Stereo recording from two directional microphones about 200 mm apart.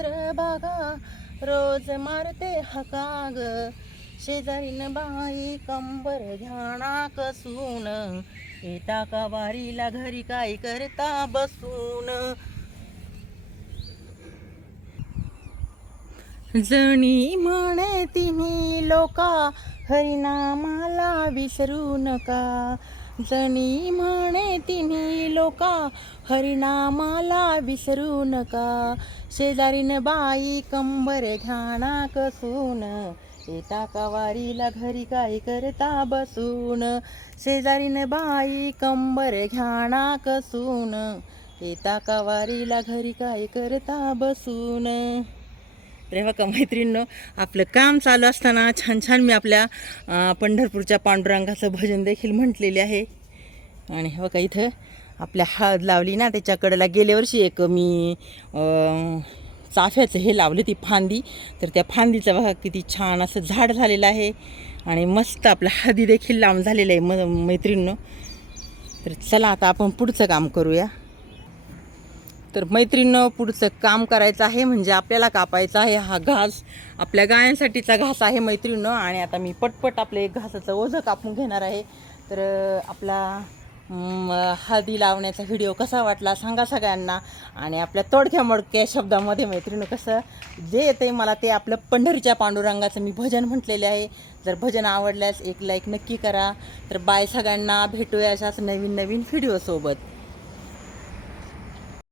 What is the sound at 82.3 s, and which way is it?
Speech, 15° right (ahead or behind).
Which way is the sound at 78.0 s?
25° right (ahead or behind).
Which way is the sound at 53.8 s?
30° right (ahead or behind).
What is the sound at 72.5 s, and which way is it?
Speech, 20° right (ahead or behind).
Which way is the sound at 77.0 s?
60° right (ahead or behind).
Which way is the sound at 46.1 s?
40° right (ahead or behind).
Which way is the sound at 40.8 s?
20° right (ahead or behind).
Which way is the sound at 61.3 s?
25° right (ahead or behind).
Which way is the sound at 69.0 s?
30° right (ahead or behind).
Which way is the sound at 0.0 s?
20° right (ahead or behind).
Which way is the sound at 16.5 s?
60° right (ahead or behind).